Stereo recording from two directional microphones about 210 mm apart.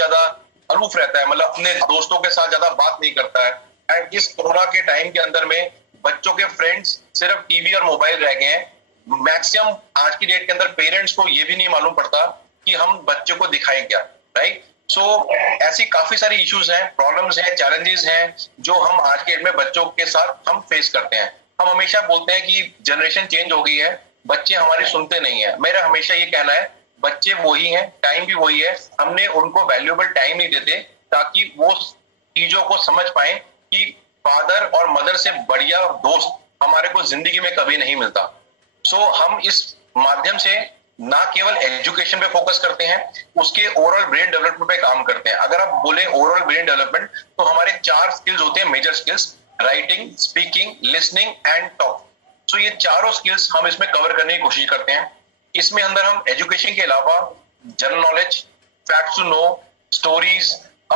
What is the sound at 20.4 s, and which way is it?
Speech, 45° right (ahead or behind).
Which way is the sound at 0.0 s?
45° right (ahead or behind).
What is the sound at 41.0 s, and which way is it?
A man's voice, 45° right (ahead or behind).